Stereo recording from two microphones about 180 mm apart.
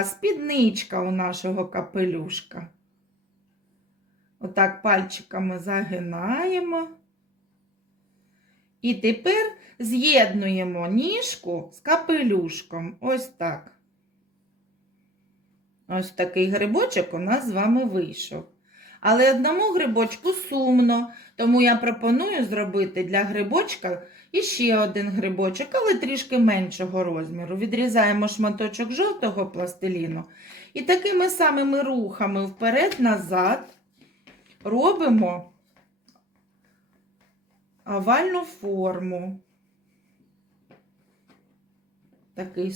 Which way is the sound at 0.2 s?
55° right (ahead or behind).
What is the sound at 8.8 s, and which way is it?
A woman's voice, 50° right (ahead or behind).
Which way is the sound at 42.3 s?
60° right (ahead or behind).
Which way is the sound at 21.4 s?
60° right (ahead or behind).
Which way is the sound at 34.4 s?
60° right (ahead or behind).